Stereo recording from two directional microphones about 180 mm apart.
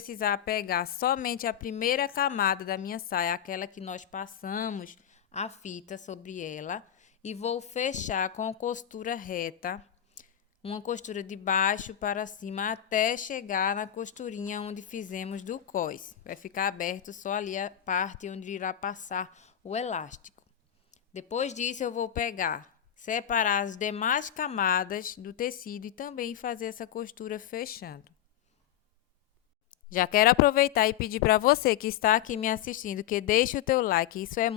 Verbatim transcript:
precisar pegar somente a primeira camada da minha saia, aquela que nós passamos a fita sobre ela, e vou fechar com costura reta, uma costura de baixo para cima até chegar na costurinha onde fizemos do cós. Vai ficar aberto só ali a parte onde irá passar o elástico. Depois disso eu vou pegar, separar as demais camadas do tecido e também fazer essa costura fechando. Já quero aproveitar e pedir para você que está aqui me assistindo que deixe o teu like, isso é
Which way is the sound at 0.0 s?
55° left (ahead or behind).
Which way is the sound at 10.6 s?
35° left (ahead or behind).